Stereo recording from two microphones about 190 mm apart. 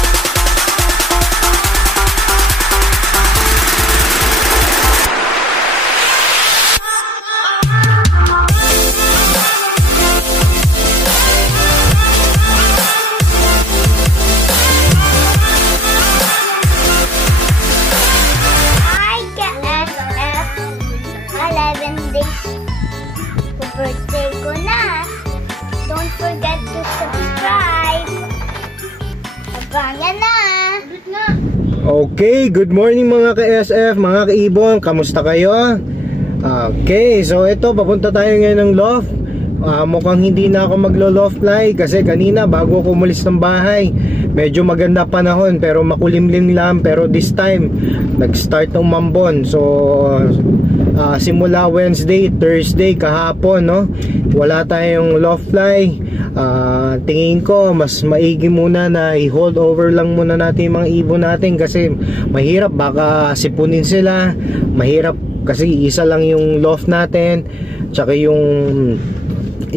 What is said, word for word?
Birthday ko na. Don't forget to subscribe. Abangan na. Okay, good morning mga ka-S F, mga ka-ibon. Kamusta kayo? Okay, so ito, papunta tayo ngayon ng loft. Uh, mukhang hindi na ako maglo-loft fly kasi kanina bago ako umalis ng bahay, medyo maganda panahon pero makulimlim lang. Pero this time, nag-start ng mambon. So, Uh, simula Wednesday, Thursday, kahapon, no? Wala tayong loft fly. uh, Tingin ko mas maigi muna na i-hold over lang muna natin yung mga ibon natin kasi mahirap, baka sipunin sila. Mahirap kasi isa lang yung loft natin, tsaka yung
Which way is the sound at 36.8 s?
10° right (ahead or behind).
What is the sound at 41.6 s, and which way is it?
Speech, 10° right (ahead or behind).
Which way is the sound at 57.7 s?
5° right (ahead or behind).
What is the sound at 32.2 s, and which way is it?
Speech, 5° right (ahead or behind).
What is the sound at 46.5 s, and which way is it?
Speech, 5° right (ahead or behind).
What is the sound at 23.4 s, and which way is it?
A child's voice, 5° left (ahead or behind).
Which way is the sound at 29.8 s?
15° left (ahead or behind).